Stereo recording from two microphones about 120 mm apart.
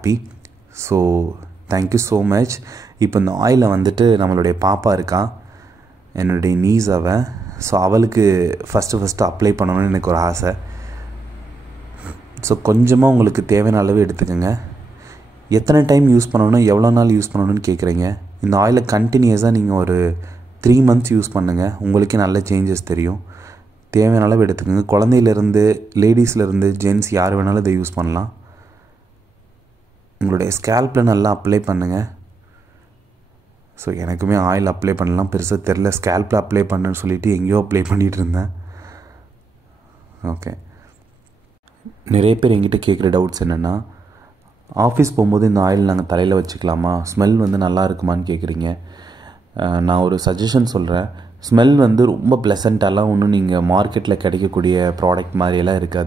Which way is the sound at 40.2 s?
25° right (ahead or behind).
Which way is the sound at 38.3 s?
25° right (ahead or behind).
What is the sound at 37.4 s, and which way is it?
Speech, 20° right (ahead or behind).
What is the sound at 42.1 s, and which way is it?
Speech, 50° right (ahead or behind).